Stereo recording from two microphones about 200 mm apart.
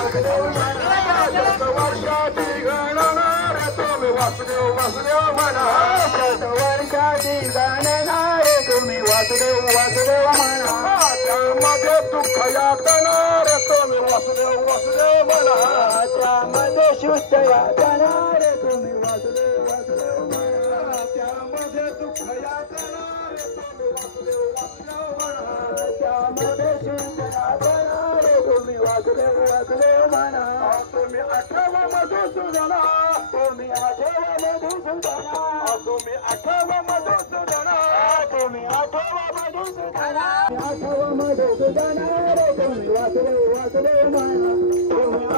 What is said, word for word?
वासुदेव वासुदेव म्हणा वर्षाची जाणणारे तुम्ही वासुदेव वासुदेव म्हणा त्यामध्ये दुःख यातणारे तुम्ही वासुदेव वासुदेव म्हणा त्यामध्ये शुद्ध यातणारे तुम्ही वासुदेव वासुदेव म्हणा त्यामध्ये दुःख यातणारे तुम्ही वासुदेव वासुदेव म्हणा त्यामध्ये शुद्ध यातणारे तुम्ही वासुदेव वासुदेव म्हणा तुम्ही आठवा मधुसूदना तुम्ही आठवा मधुसूदना तुम्ही आठवा मधुसूदना तुम्ही आठवा मधुसूदना आठवा मधुसूदना रे तुम्ही वासुदेव वासुदेव म्हणा तुम्ही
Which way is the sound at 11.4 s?
10° left (ahead or behind).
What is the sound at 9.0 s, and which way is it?
Music, centre (ahead or behind).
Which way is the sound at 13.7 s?
30° left (ahead or behind).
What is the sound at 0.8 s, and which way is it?
Music, 60° left (ahead or behind).